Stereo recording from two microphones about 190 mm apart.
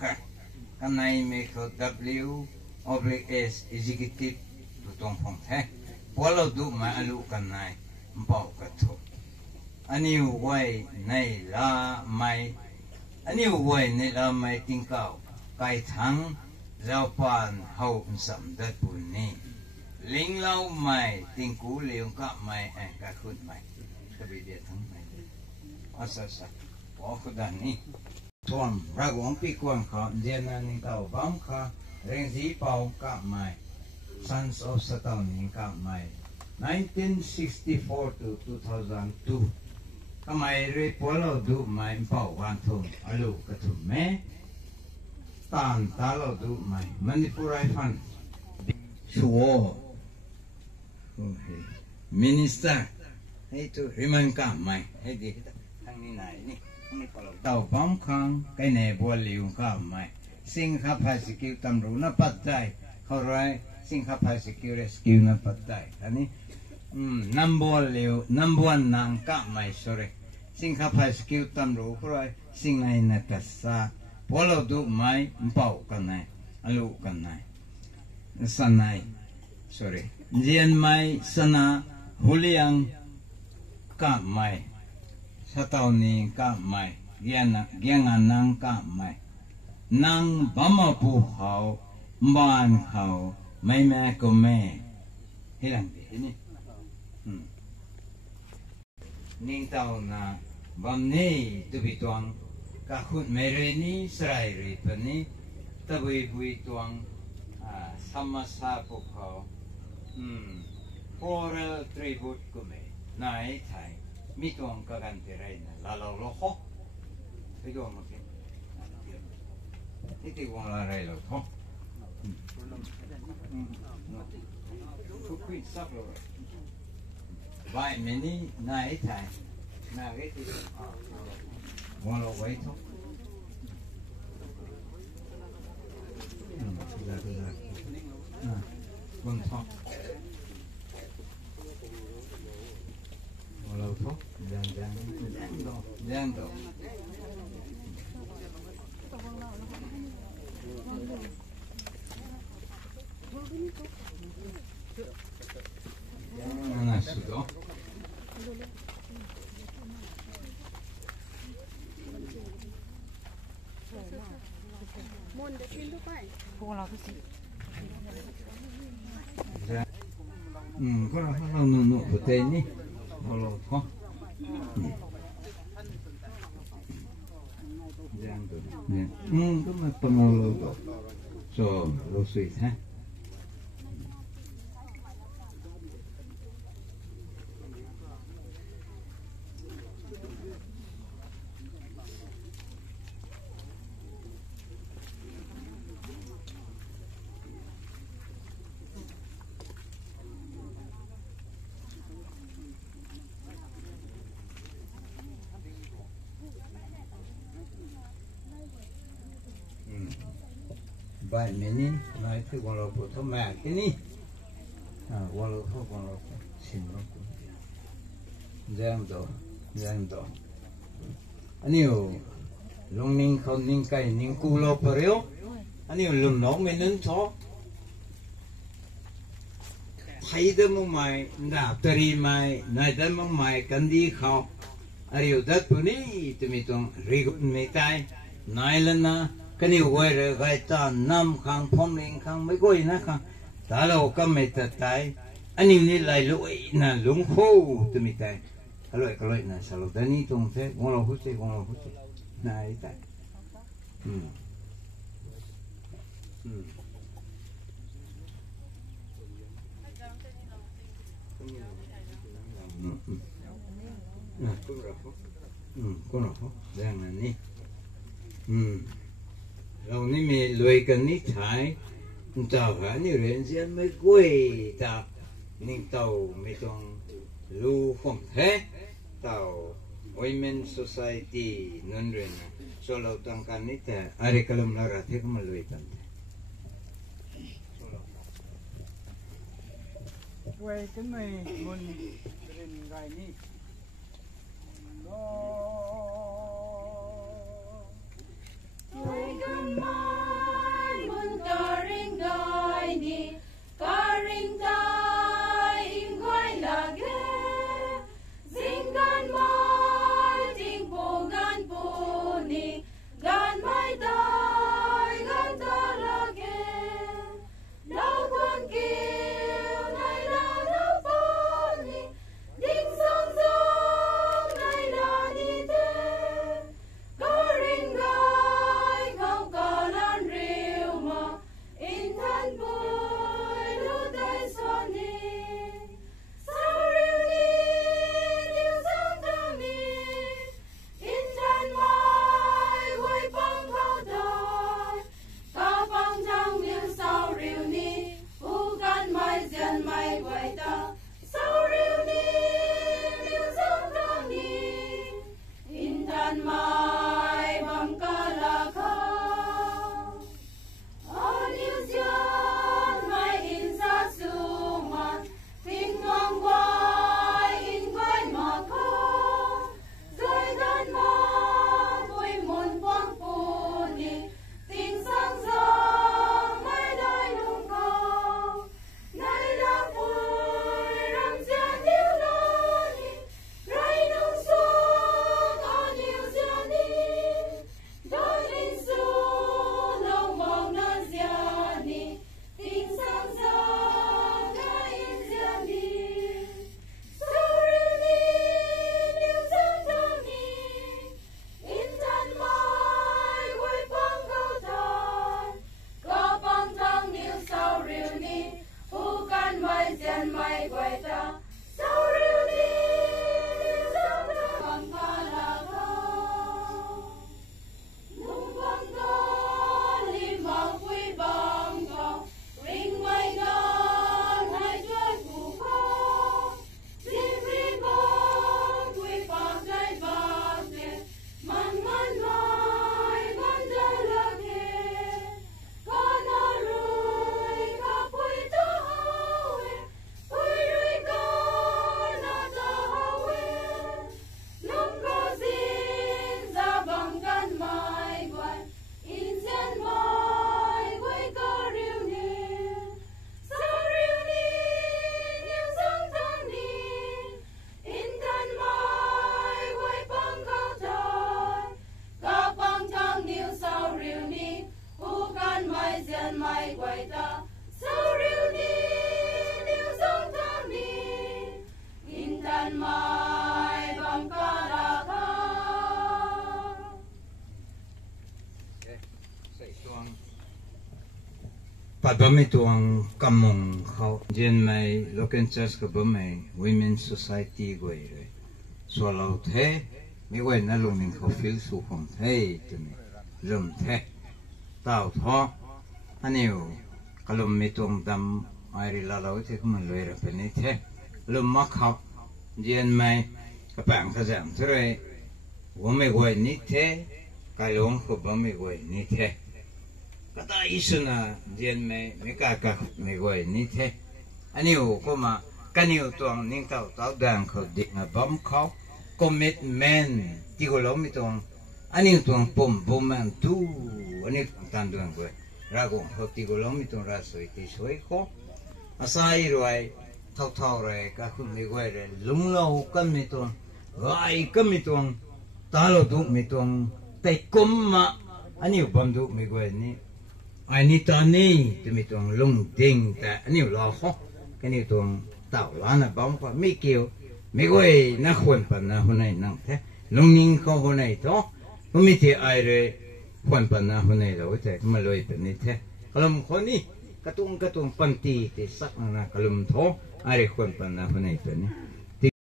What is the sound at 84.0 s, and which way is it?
Speech, 40° left (ahead or behind).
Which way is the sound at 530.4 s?
20° left (ahead or behind).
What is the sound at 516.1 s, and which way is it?
A man's voice, centre (ahead or behind).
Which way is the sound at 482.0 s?
65° left (ahead or behind).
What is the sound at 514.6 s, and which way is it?
A man's voice, 15° right (ahead or behind).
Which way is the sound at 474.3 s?
10° right (ahead or behind).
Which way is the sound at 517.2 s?
15° left (ahead or behind).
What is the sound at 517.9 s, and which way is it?
Speech, 35° left (ahead or behind).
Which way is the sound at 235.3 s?
45° left (ahead or behind).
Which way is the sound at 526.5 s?
45° left (ahead or behind).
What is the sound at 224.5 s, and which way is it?
Speech, centre (ahead or behind).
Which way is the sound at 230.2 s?
65° left (ahead or behind).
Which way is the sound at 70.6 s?
45° left (ahead or behind).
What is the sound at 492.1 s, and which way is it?
A man's voice, 20° left (ahead or behind).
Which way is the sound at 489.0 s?
30° left (ahead or behind).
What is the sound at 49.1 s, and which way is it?
Speech, 65° left (ahead or behind).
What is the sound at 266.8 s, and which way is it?
Speech, 60° left (ahead or behind).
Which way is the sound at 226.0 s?
20° left (ahead or behind).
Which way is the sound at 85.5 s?
35° left (ahead or behind).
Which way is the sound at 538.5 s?
30° left (ahead or behind).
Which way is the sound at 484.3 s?
50° left (ahead or behind).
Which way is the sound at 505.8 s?
40° right (ahead or behind).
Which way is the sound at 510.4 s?
45° right (ahead or behind).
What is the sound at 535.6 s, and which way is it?
A man's voice, 25° left (ahead or behind).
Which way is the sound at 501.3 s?
30° right (ahead or behind).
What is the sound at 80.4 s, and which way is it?
Speech, 45° left (ahead or behind).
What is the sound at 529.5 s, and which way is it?
Speech, 35° left (ahead or behind).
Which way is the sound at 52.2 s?
60° left (ahead or behind).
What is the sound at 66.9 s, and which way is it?
Speech, 45° left (ahead or behind).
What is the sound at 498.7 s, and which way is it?
A man's voice, 20° right (ahead or behind).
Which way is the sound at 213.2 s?
35° left (ahead or behind).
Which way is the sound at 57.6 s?
50° left (ahead or behind).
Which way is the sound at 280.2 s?
60° left (ahead or behind).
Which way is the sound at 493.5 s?
15° left (ahead or behind).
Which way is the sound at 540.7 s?
55° left (ahead or behind).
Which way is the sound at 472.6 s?
Centre (ahead or behind).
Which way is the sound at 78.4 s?
45° left (ahead or behind).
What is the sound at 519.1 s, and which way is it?
A man's voice, 50° left (ahead or behind).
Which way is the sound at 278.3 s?
55° left (ahead or behind).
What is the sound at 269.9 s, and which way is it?
Speech, 60° left (ahead or behind).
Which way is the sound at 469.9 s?
Centre (ahead or behind).